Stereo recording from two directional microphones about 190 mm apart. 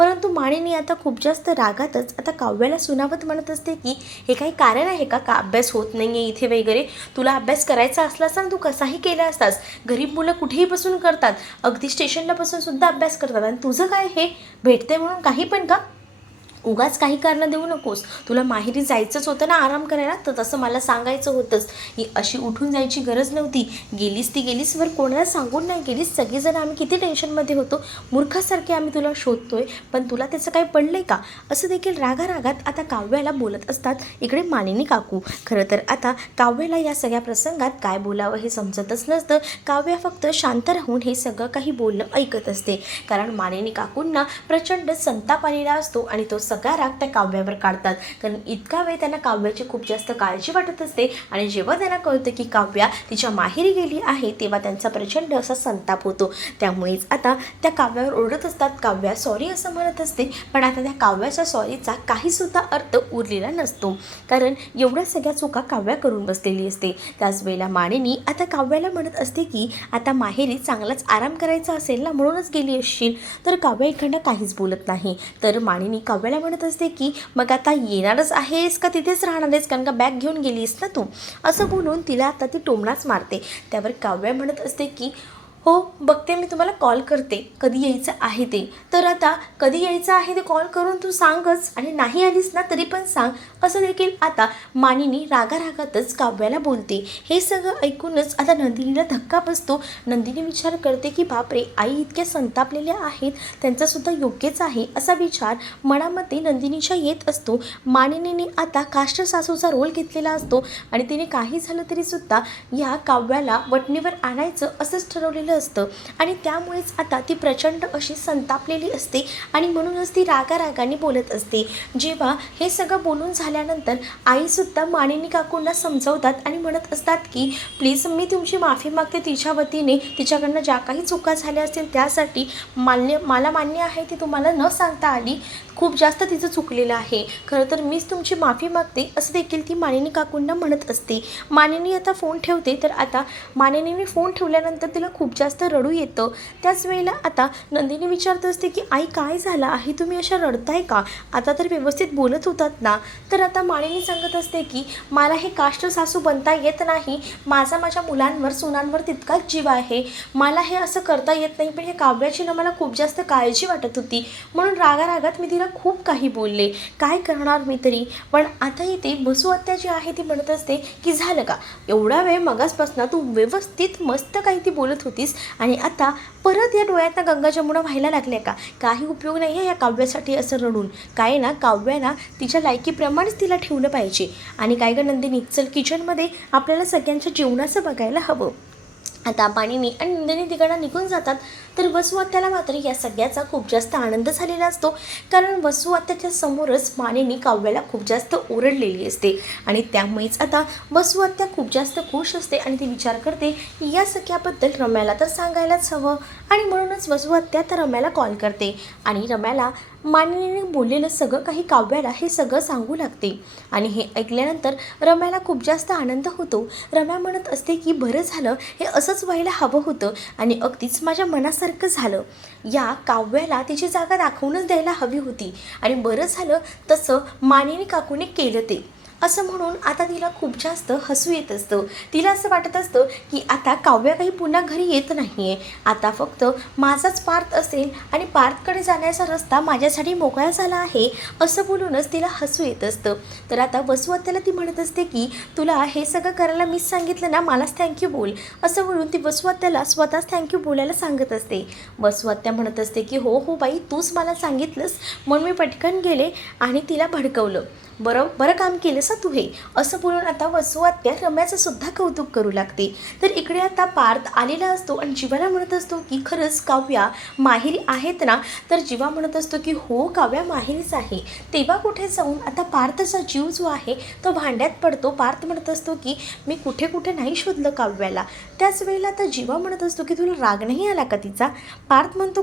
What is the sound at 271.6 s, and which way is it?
A woman's voice, 5° left (ahead or behind).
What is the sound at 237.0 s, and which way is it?
Speech, 20° left (ahead or behind).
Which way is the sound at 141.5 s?
Centre (ahead or behind).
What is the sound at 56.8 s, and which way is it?
A woman's voice, 10° right (ahead or behind).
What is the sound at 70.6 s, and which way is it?
A woman's voice, centre (ahead or behind).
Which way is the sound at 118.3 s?
Centre (ahead or behind).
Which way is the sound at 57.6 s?
Centre (ahead or behind).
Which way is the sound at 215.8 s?
20° left (ahead or behind).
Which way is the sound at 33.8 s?
10° right (ahead or behind).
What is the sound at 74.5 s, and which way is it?
A woman's voice, 15° left (ahead or behind).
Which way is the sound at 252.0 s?
10° left (ahead or behind).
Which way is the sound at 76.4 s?
20° left (ahead or behind).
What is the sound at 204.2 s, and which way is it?
A woman's voice, 20° right (ahead or behind).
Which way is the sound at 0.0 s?
5° left (ahead or behind).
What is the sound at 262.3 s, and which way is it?
Speech, 20° right (ahead or behind).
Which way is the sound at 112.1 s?
20° left (ahead or behind).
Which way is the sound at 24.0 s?
5° right (ahead or behind).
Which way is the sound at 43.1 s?
Centre (ahead or behind).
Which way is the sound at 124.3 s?
5° left (ahead or behind).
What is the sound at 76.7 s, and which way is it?
A woman's voice, 5° left (ahead or behind).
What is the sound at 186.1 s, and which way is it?
A woman's voice, 10° right (ahead or behind).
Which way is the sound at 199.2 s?
15° right (ahead or behind).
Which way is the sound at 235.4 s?
5° left (ahead or behind).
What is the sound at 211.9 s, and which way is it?
A woman's voice, 15° left (ahead or behind).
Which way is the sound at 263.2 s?
5° right (ahead or behind).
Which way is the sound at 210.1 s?
15° left (ahead or behind).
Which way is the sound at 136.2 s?
25° left (ahead or behind).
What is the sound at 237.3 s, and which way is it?
A woman's voice, centre (ahead or behind).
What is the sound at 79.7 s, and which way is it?
A woman's voice, 25° left (ahead or behind).